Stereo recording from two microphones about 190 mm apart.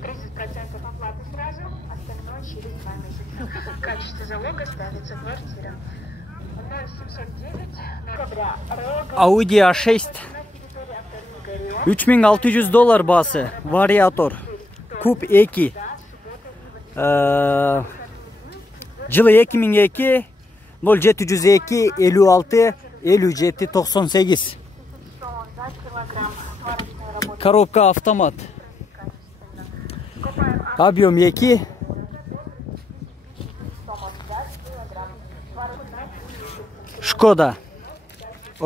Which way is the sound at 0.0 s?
45° left (ahead or behind).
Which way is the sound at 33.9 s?
30° right (ahead or behind).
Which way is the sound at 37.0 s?
Centre (ahead or behind).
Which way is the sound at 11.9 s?
10° left (ahead or behind).